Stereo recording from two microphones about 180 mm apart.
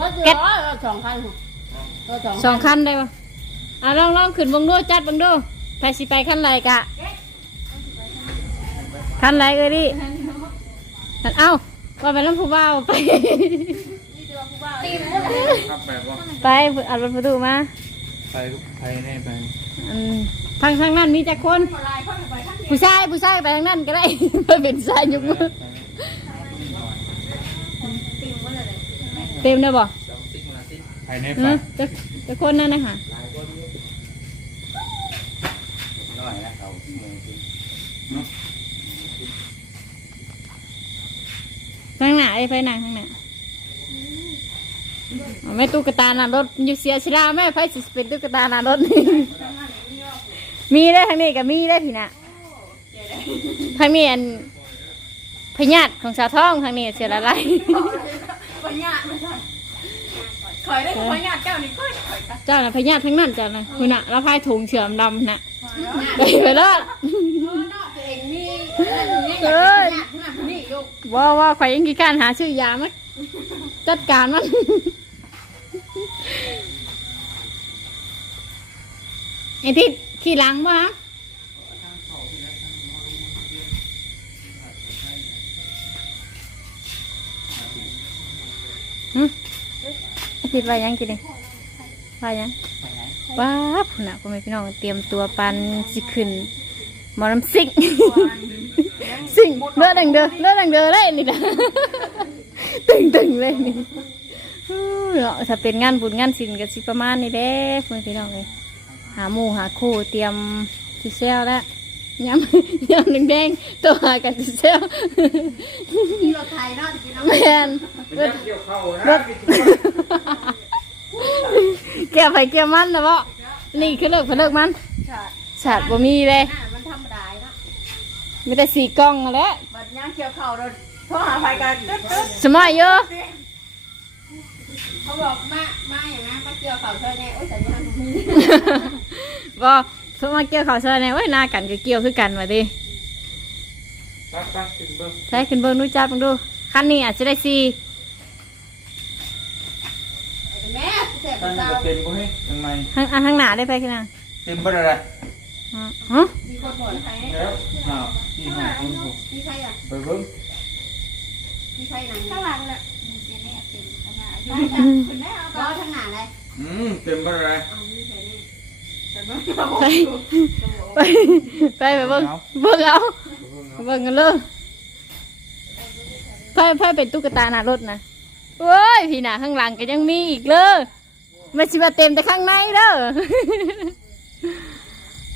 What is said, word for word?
แก๊สสองคันสองคันได้ปะอ่ะลองลองขึ้นบังดูจัดบังดูไปสิไปคันไรกะคันไรเอ้ยดิเอ้าว่าไปน้ำผู้บ่าวไปไปเอารถประตูมาไปไปแน่ไปทางทางนั้นมีแต่คนผู้ชายผู้ชายไปทางนั้นก็ได้ไปเป็นชายยกมือเต็มเลยบ่จะจะคนนั่นนะคะทางหน้าไอ้ไปหนังทางหน้าแม่ตุ๊กตาหน้ารถอยู่เสียชราแม่ไฟสิเป็นตุ๊กตาหน้ารถมีได้ทางนี้กับมีได้พี่น่ะทางนี้อันพญาติของสาวท้องทางนี้เสียอะไรพญาติไม่ใช่คอยได้พญาติเจ้านี่ก็เจ้าน่ะพญาติทั้งนั้นเจ้าน่ะคุณน่ะเราพายถุงเฉื่อมดำน่ะไปไปเลยเอ้ยว่าว่าข่อยยังกี่การหาชื่อยามั้ยจัดการมันไอ้ที่ขี่หลังป่ะฮะฮึคิดว่ายังกินดิว่ายังว้าผุน่ะพ่อแม่พี่น้องเตรียมตัวปันสิขึ้นหมอน้ำซิ่งซิ่งเลือดดังเด้อเลือดดังเด้อเลยนี่นะตึงตึงเลยนี่เนาะถ้าเป็นงานบุญงานศิลป์ก็สิประมาณนี้เด้พ่อแม่พี่น้องเลยหาหมู่หาคู่เตรียมสิเซลแล้วย้ำย้ำแดงๆตัวหากันสิเซลที่เราถ่ายนอนกินน้ำแมนรถรถแก้ไฟเกี่ยวมันนะบ่นี่คือเลิกเลิกมันฉาดบ่มีเลยมันธรรมดาเนาะมีแต่สีกล้องแล้วบัดย่างเกี่ยวเข่าเราโทรหาไฟกันสมัยเยอะเขาบอกมามาอย่างนั้นมาเกี่ยวเข่าเธอเนี่ยโอ้ยสัญญาณบ่มีบ่สมัยเกี่ยวเข่าเธอเนี่ยโอ้ยหน้ากันก็เกี่ยวคือกันมาดิใช้ขึ้นเบิ้งดูจับดูคันนี้อาจจะได้สีแม่เต็มเต็มก็ให้ทางในทางทางหนาได้ไปขึ้นนะเต็มบ่ได้เลยฮะมีคนบ่นใครแล้วหาที่หาคนบ่มีใครอ่ะไปเบิ้งมีใครหนังข้างหลังแหละเต็มเนี่ยเต็มข้างหน้าอยู่คุณแม่เอาก็ทางหน้าเลยอืมเต็มบ่ได้ไปไปไปเบิ้งเบิ้งเอาเบิ้งกันเลยไปไปเป็นตุ๊กตาหน้ารถนะเว้ยพี่หน้าข้างหลังก็ยังมีอีกเลยไม่ใช่ว่าเต็มแต่ข้างในเด้อ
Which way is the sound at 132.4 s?
5° left (ahead or behind).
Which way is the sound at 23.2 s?
20° left (ahead or behind).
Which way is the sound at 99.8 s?
15° left (ahead or behind).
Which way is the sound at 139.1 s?
5° right (ahead or behind).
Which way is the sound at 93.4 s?
5° left (ahead or behind).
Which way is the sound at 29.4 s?
35° left (ahead or behind).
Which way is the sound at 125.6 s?
5° right (ahead or behind).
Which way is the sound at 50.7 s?
10° left (ahead or behind).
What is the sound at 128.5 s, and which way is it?
Speech, 20° right (ahead or behind).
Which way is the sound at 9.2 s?
10° left (ahead or behind).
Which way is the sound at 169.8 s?
35° right (ahead or behind).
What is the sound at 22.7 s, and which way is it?
Speech, 25° left (ahead or behind).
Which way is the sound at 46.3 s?
30° left (ahead or behind).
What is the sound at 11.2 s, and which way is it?
Speech, 20° left (ahead or behind).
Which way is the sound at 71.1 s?
15° left (ahead or behind).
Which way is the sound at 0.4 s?
25° right (ahead or behind).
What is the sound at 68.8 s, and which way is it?
A woman's voice, 15° left (ahead or behind).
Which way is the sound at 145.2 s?
10° left (ahead or behind).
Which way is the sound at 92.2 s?
10° left (ahead or behind).